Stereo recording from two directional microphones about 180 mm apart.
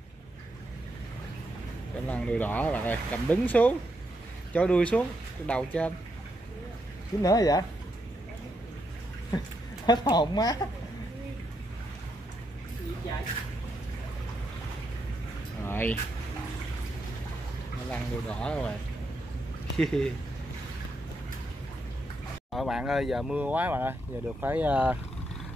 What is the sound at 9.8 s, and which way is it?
A woman's voice, 25° left (ahead or behind).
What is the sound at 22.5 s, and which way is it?
Speech, 5° right (ahead or behind).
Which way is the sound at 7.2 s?
20° left (ahead or behind).